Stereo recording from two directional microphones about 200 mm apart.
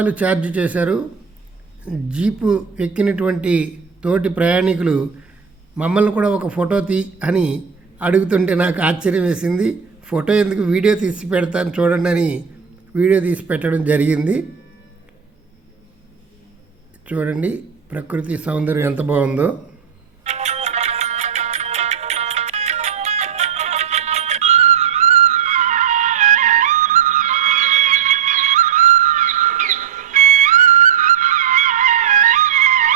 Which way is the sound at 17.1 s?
5° right (ahead or behind).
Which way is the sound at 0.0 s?
5° right (ahead or behind).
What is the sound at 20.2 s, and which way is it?
Music, 35° right (ahead or behind).